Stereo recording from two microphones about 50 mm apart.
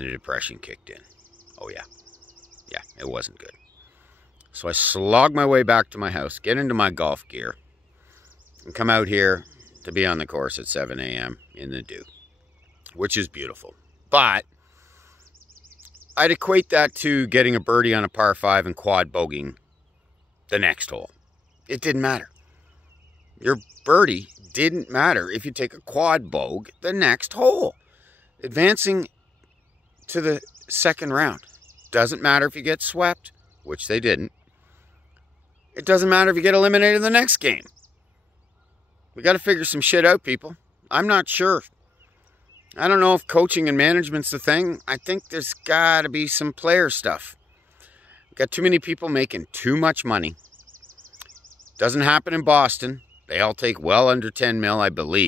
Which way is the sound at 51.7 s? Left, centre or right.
Right.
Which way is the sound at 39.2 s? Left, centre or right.
Right.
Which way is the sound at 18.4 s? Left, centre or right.
Right.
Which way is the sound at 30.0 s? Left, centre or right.
Right.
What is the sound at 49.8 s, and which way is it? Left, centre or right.
Speech, right.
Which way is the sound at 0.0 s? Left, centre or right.
Right.